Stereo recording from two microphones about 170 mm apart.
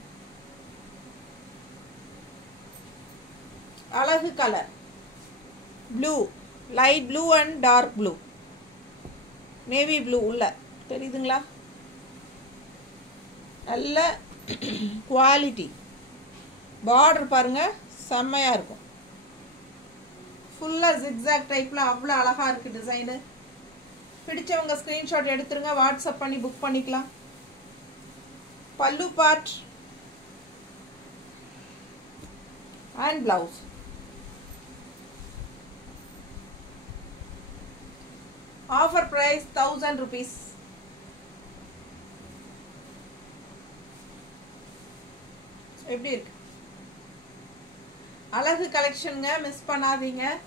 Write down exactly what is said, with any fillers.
அழகு colour blue, light blue and dark blue, navy blue உள்ள தெரியுதுங்களா? நல்ல குவாலிட்டி. பார்டர் பாருங்கள், செம்மையாக இருக்கும். ஃபுல்லாக ஜிக்ஸாக் டைப்பில் அவ்வளோ அழகாக இருக்குது டிசைனு. பிடிச்சவங்க ஸ்க்ரீன்ஷாட் எடுத்துருங்க, வாட்ஸ்அப் பண்ணி புக் பண்ணிக்கலாம். பல்லு part and blouse. Offer price thousand rupees. எப்படி இருக்கு? அழகு கலெக்ஷனுங்க, மிஸ் பண்ணாதீங்க.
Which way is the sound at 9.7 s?
35° left (ahead or behind).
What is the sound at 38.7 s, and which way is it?
A woman's voice, 20° left (ahead or behind).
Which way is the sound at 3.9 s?
25° left (ahead or behind).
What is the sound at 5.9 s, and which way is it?
A woman's voice, 40° left (ahead or behind).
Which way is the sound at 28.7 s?
25° left (ahead or behind).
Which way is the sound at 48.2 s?
25° left (ahead or behind).